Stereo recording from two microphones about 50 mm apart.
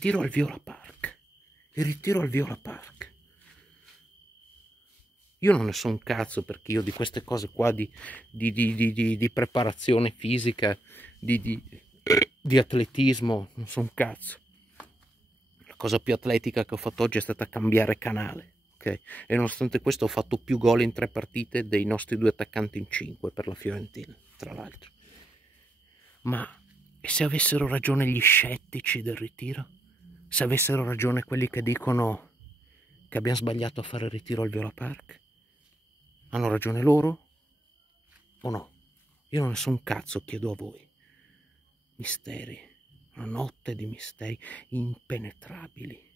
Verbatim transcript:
ritiro al Viola Park, li ritiro al Viola Park. Io non ne so un cazzo, perché io di queste cose qua di, di, di, di, di, di preparazione fisica, di, di, di atletismo, non so un cazzo. La cosa più atletica che ho fatto oggi è stata cambiare canale, ok? E nonostante questo ho fatto più gol in tre partite dei nostri due attaccanti in cinque per la Fiorentina, tra l'altro. Ma e se avessero ragione gli scettici del ritiro? Se avessero ragione quelli che dicono che abbiamo sbagliato a fare il ritiro al Viola Park? Hanno ragione loro o no? Io non ne so un cazzo, chiedo a voi. Misteri, una notte di misteri impenetrabili.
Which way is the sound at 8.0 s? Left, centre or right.
Left.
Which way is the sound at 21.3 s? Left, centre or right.
Left.